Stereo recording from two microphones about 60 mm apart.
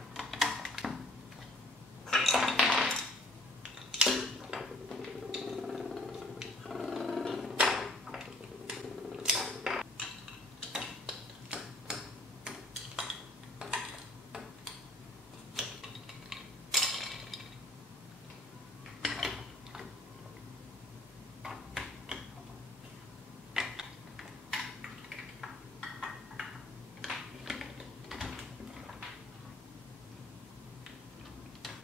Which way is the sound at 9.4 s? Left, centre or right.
Centre.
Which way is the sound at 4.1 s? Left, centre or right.
Centre.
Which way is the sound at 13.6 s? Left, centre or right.
Centre.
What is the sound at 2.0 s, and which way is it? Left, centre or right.
Dishes, centre.